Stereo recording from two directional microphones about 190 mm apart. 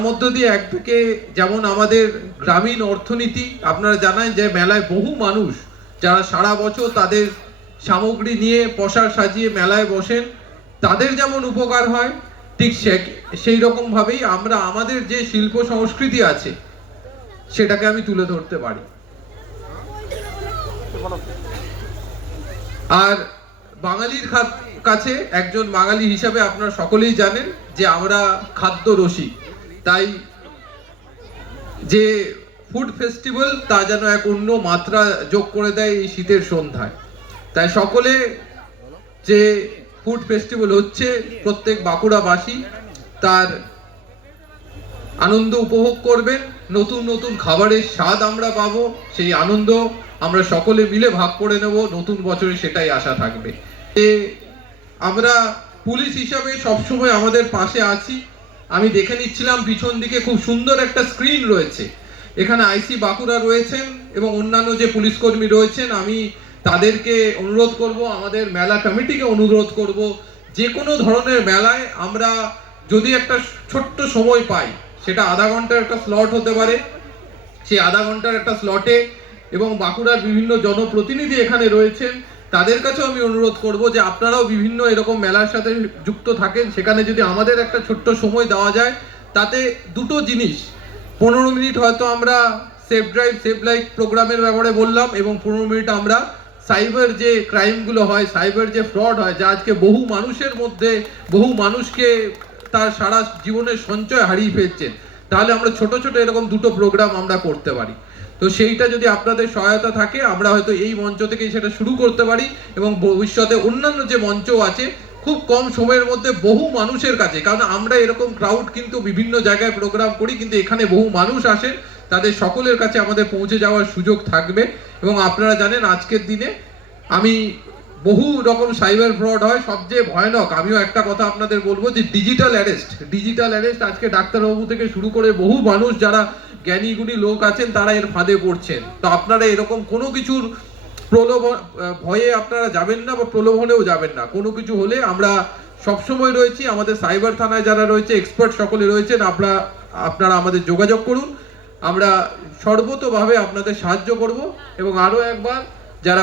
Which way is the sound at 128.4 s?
10° right (ahead or behind).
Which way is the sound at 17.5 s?
10° right (ahead or behind).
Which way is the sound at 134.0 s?
10° right (ahead or behind).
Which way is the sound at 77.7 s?
10° right (ahead or behind).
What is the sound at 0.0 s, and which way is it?
A man's voice, 10° right (ahead or behind).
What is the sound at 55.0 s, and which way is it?
A man's voice, 10° right (ahead or behind).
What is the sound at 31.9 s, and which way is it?
A man's voice, 10° right (ahead or behind).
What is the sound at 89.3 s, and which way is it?
A man's voice, 10° right (ahead or behind).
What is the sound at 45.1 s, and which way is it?
A man's voice, 10° right (ahead or behind).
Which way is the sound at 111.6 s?
10° right (ahead or behind).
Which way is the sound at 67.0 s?
10° right (ahead or behind).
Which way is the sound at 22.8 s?
10° right (ahead or behind).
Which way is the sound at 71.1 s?
10° right (ahead or behind).